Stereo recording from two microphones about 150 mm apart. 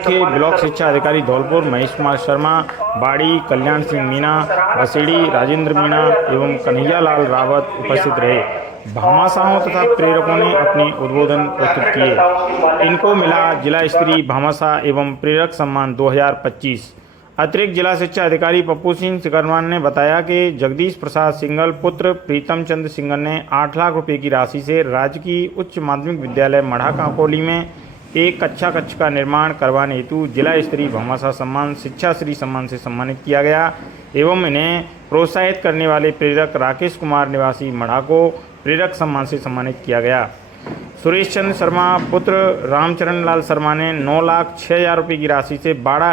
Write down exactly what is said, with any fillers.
के ब्लॉक शिक्षा अधिकारी धौलपुर महेश कुमार शर्मा, बाड़ी, कल्याण सिंह मीणा, बसेड़ी, राजेंद्र मीणा एवं कन्हैया लाल रावत उपस्थित रहे। भामाशाहों तथा प्रेरकों ने अपने उद्बोधन प्रस्तुत किए। इनको मिला जिला स्तरीय भामाशाह एवं प्रेरक सम्मान दो हज़ार पच्चीस। अतिरिक्त जिला शिक्षा अधिकारी पप्पू सिंह सिकरवान ने बताया कि जगदीश प्रसाद सिंघल पुत्र प्रीतम चंद सिंघल ने आठ लाख रुपए की राशि से राजकीय उच्च माध्यमिक विद्यालय मढ़ा काकोली में एक कक्षा कक्ष का निर्माण करवाने हेतु जिला स्तरीय भामाशाह सम्मान शिक्षा श्री सम्मान से सम्मानित किया गया एवं इन्हें प्रोत्साहित करने वाले प्रेरक राकेश कुमार निवासी मढ़ा को प्रेरक सम्मान से सम्मानित किया गया। सुरेश चंद्र शर्मा पुत्र रामचरण लाल शर्मा ने नौ लाख छः हज़ार रुपये की राशि से बाड़ा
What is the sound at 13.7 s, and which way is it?
A man's voice, 25° right (ahead or behind).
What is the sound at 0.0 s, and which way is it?
A man's voice, 30° right (ahead or behind).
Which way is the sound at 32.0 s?
20° right (ahead or behind).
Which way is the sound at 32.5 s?
5° right (ahead or behind).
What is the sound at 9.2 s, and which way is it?
A man's voice, 25° right (ahead or behind).